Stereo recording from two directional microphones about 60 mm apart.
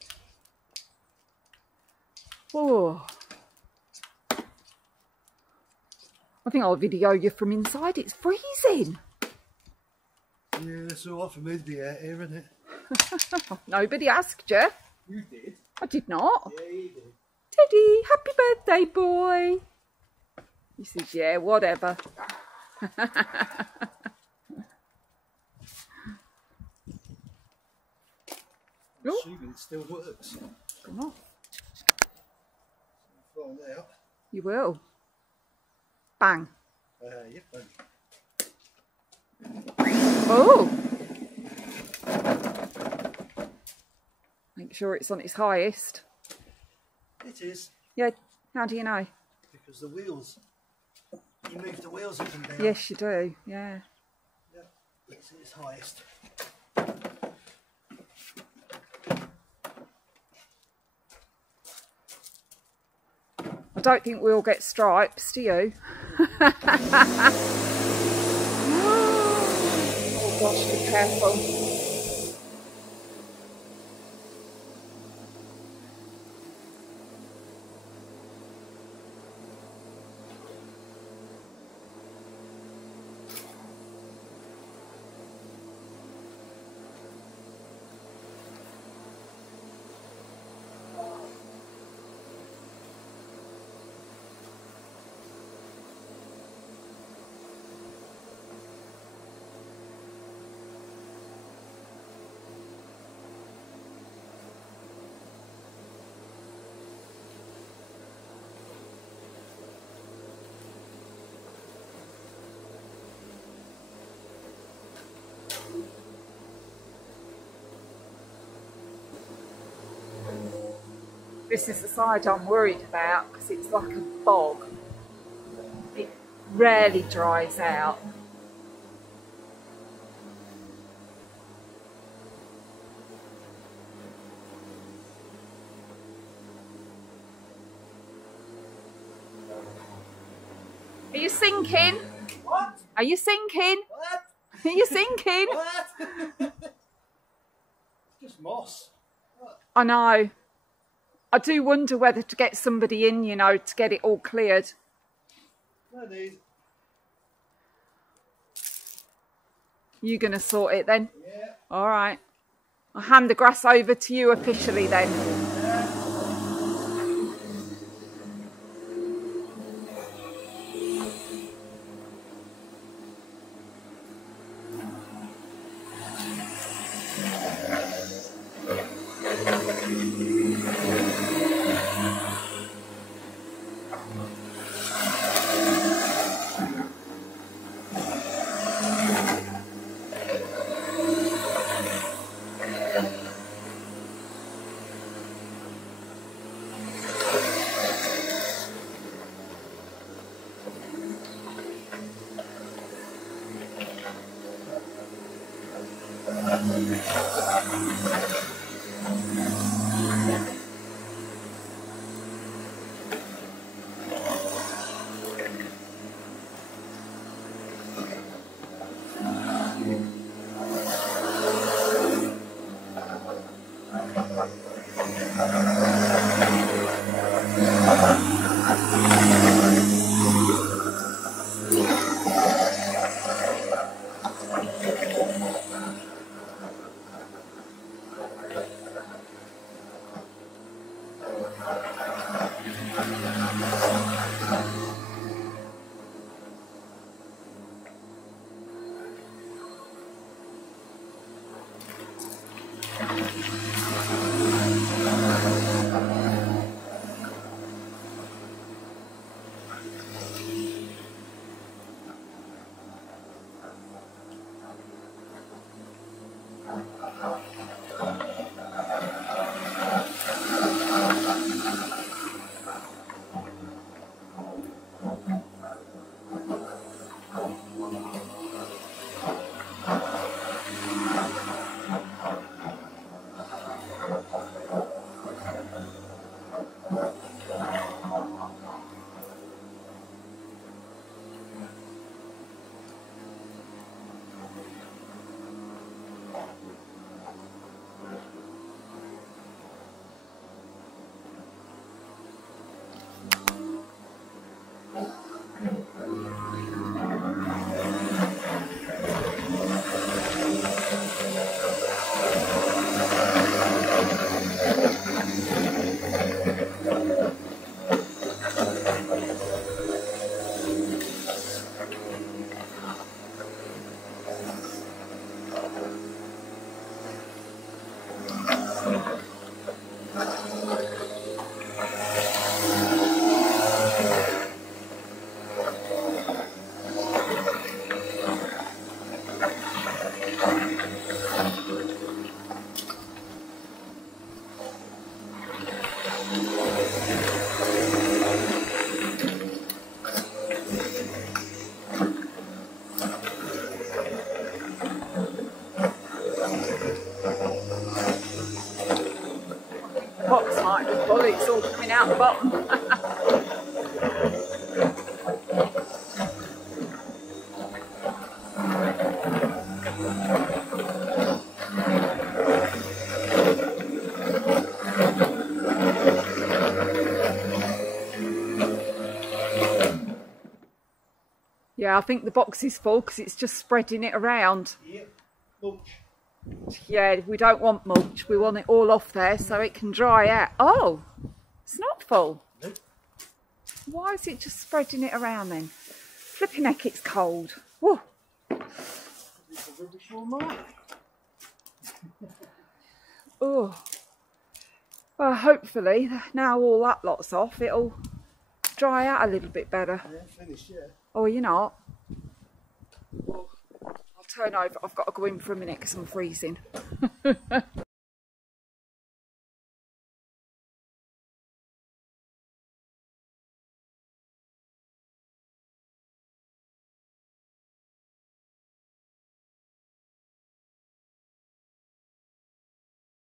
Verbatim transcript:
Oh, I think I'll video you from inside. It's freezing. Yeah, it's all right for me to be out here, isn't it? Nobody asked you. You did. I did not. Yeah, you did. Teddy, happy birthday, boy. He says, yeah, whatever. I'm assuming it still works. Come on. Find out. You will. Bang. Uh, yeah, bang. Oh. Make sure it's on its highest. It is. Yeah. How do you know? Because the wheels. You move the wheels up and down. Yes, you do. Yeah. Yeah. It's at its highest. I don't think we'll get stripes, do you? Oh gosh, be careful. This is the side I'm worried about because it's like a bog. It rarely dries out. Are you sinking? What? Are you sinking? What? Are you sinking? What? Just moss. What? I know. I do wonder whether to get somebody in, you know, to get it all cleared. No need. You going to sort it then? Yeah. All right. I'll hand the grass over to you officially then. Yeah. It's all coming out the bottom. Yeah, I think the box is full because it's just spreading it around. Yeah, mulch. Yeah, we don't want mulch. We want it all off there so it can dry out. Oh, it's not full. Nope. Why is it just spreading it around then? Flipping heck, it's cold. Whoa. Oh. Well, hopefully, now all that lot's off, it'll dry out a little bit better. Yeah, finished, yeah. Oh, you're not? Well, I'll turn over. I've got to go in for a minute because I'm freezing.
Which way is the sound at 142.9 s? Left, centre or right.
Centre.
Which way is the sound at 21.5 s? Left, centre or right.
Centre.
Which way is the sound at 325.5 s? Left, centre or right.
Centre.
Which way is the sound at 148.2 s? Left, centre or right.
Centre.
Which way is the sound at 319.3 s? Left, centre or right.
Centre.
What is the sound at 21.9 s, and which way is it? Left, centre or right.
Dog, centre.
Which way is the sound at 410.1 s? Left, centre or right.
Centre.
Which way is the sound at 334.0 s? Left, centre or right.
Left.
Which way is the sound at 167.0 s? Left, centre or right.
Centre.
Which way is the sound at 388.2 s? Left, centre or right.
Right.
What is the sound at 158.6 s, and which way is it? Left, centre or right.
Rattle, centre.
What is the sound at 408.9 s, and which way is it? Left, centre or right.
Speech, centre.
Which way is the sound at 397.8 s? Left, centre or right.
Centre.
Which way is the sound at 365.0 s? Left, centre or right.
Centre.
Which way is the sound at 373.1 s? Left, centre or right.
Left.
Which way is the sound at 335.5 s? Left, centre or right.
Left.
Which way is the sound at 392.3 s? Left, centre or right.
Centre.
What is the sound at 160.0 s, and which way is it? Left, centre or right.
A woman's voice, right.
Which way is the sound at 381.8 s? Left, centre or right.
Right.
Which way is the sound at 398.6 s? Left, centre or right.
Centre.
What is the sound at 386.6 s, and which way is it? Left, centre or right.
Speech, right.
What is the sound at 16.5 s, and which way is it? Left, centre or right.
Speech, centre.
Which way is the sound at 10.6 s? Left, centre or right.
Centre.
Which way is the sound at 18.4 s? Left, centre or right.
Centre.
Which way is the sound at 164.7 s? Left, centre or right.
Centre.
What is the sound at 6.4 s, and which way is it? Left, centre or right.
Speech, right.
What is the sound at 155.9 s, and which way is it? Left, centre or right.
Speech, left.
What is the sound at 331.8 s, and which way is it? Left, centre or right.
Vehicle, left.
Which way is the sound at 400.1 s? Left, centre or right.
Centre.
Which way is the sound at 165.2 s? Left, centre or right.
Centre.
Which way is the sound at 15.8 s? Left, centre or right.
Centre.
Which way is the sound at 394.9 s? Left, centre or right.
Centre.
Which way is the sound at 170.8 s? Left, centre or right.
Left.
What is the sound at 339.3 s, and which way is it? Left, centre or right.
Toilet flush, left.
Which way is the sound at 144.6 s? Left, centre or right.
Centre.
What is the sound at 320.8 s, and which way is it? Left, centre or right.
Music, left.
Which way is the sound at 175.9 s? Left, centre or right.
Left.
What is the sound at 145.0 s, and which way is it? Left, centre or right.
Speech, centre.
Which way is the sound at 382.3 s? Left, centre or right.
Right.